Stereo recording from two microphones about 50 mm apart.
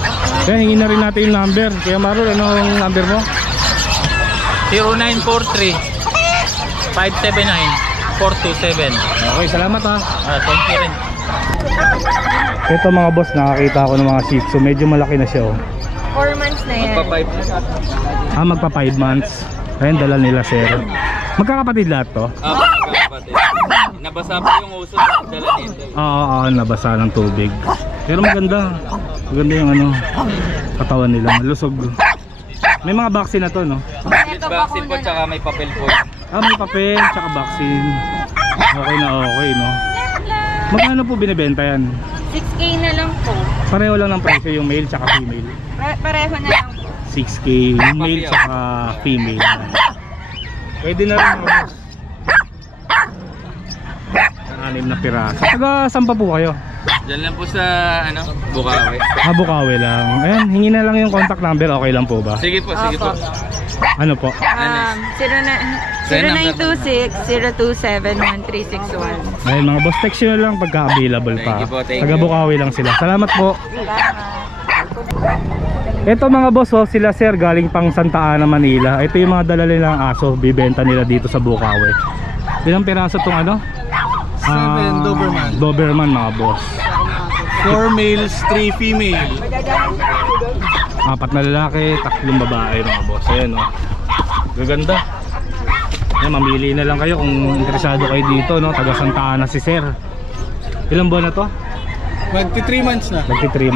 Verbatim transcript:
Kaya hingin na rin natin yung number. Kaya Marlon, ano yung number mo? zero nine four three, five seven nine, four two seven. Okay, salamat ha. Ah, thank you rin. Ito mga boss, nakakita ako ng mga Shih Tzu. Medyo malaki na siya oh. four months na yan. Magpa five months. Ah, magpa five months. Ayun, dala nila sir. Magkakapatid lahat to? Ah, magkakapatid. Nabasa pa yung uso sa dala nito. Oo, oo, nabasa ng tubig. Pero maganda. Maganda yung ano, katawan nila, malusog. May mga vaccine na to, no? May vaccine po, tsaka may papel po. Ah, may papel, tsaka vaccine. Okay na okay, no? Magkano po binibenta yan? six K na lang po. Pareho lang ng presyo yung male tsaka female? Pareho na lang po. six K yung male tsaka female. Pwede na rin po. Anim na piraso. Taga saan pa po kayo? Diyan lang po sa ano, Bukawi. Ah, Bukawi lang. Ayan, hingi na lang yung contact number. Okay lang po ba? Sige po, sige po. Ano po? Um, zero nine two six, zero two seven, one three six one. Ayun mga boss, text nyo lang pagka available pa. Taga Bukawi lang sila. Salamat po. Ito mga boss, oh, sila sir galing pang Santa Ana, Manila. Ito yung mga dala nilang aso, bibenta nila dito sa Bukawi. Ilang piraso itong ano? seven uh, Doberman. Doberman mga boss. four males, three female. Apat na lalaki, tatlong babae mga boss. Ayan o. Oh. Gaganda. Ayan, mamili na lang kayo kung interesado kayo dito, no? Taga Santa Ana si sir. Ilang buwan na to? Magti three months na. Magti three months.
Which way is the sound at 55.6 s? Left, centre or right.
Left.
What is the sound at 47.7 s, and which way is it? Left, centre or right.
Speech, right.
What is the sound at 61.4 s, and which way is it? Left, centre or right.
Speech, left.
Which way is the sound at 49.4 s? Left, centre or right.
Centre.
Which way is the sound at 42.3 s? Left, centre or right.
Right.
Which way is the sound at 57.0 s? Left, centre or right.
Centre.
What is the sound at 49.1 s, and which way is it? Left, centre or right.
Speech, right.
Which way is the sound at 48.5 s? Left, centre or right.
Right.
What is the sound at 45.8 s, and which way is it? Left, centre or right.
Speech, right.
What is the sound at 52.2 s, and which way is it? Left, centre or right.
Dog, right.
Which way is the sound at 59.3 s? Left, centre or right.
Right.